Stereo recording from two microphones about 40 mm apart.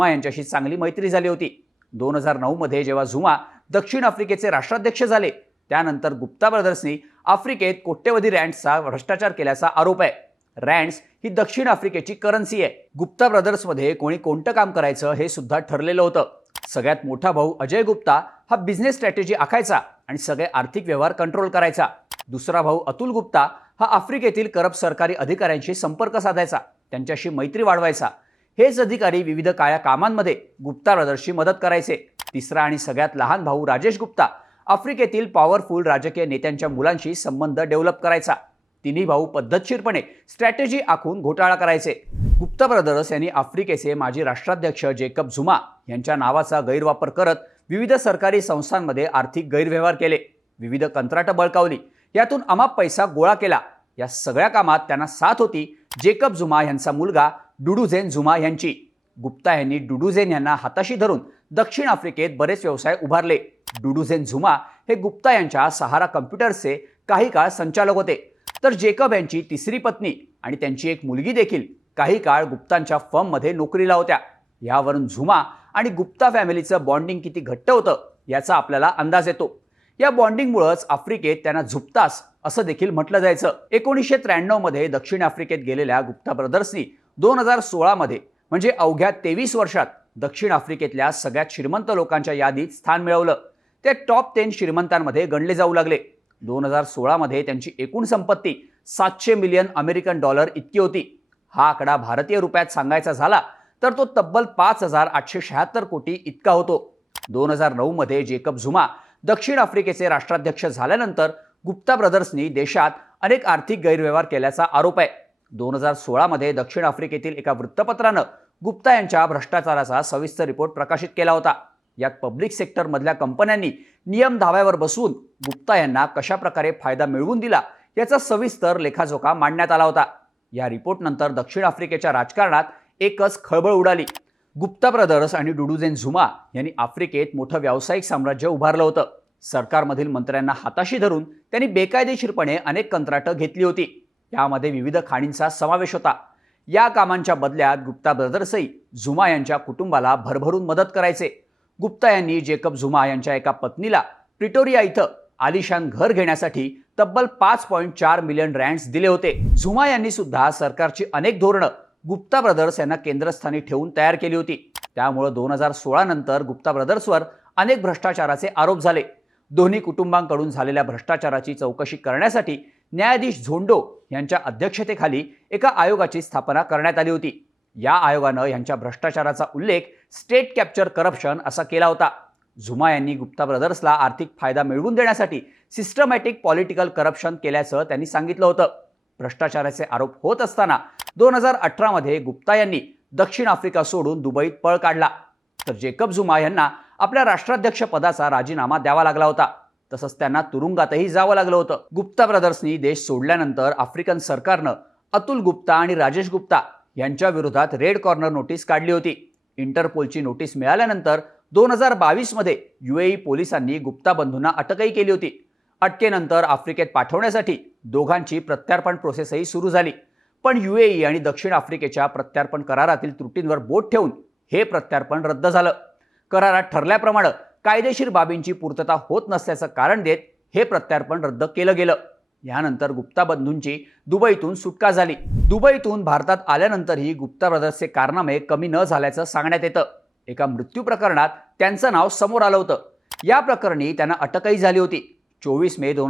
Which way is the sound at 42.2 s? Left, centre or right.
Centre.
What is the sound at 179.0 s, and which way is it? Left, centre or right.
Speech, centre.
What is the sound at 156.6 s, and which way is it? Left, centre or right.
Speech, centre.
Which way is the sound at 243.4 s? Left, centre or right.
Centre.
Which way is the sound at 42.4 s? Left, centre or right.
Centre.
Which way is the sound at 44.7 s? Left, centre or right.
Centre.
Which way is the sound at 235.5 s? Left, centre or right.
Centre.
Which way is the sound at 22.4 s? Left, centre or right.
Centre.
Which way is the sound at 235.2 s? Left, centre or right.
Centre.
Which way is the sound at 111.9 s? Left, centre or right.
Centre.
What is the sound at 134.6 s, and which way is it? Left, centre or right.
Speech, centre.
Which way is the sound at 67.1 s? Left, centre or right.
Centre.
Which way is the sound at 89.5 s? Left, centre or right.
Centre.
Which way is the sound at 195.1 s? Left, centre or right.
Centre.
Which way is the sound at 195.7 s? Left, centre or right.
Centre.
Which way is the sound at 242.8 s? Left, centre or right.
Centre.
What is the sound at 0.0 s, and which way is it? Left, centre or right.
Speech, centre.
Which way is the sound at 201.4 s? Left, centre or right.
Centre.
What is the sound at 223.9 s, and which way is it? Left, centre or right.
A man's voice, centre.